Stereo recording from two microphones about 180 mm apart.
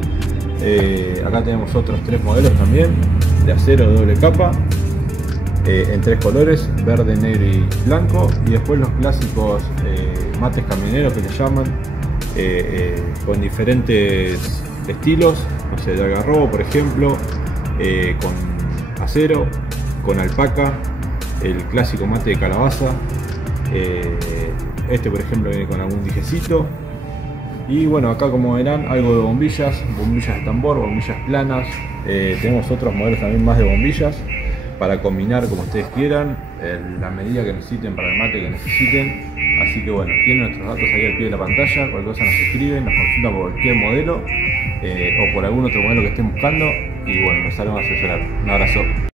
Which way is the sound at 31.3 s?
Centre (ahead or behind).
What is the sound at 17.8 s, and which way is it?
Speech, 50° left (ahead or behind).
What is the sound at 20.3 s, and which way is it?
Speech, 55° left (ahead or behind).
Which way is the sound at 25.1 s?
Centre (ahead or behind).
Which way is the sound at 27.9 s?
30° left (ahead or behind).